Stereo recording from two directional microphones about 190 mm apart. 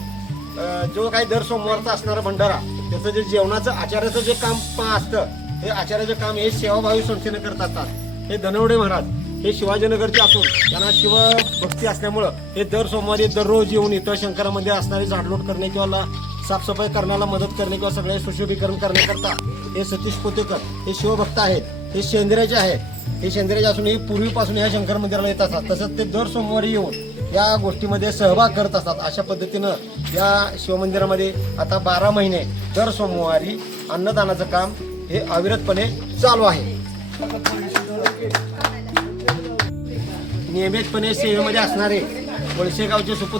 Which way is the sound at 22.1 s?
25° right (ahead or behind).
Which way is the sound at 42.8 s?
Centre (ahead or behind).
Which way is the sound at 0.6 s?
5° right (ahead or behind).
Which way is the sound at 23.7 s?
25° right (ahead or behind).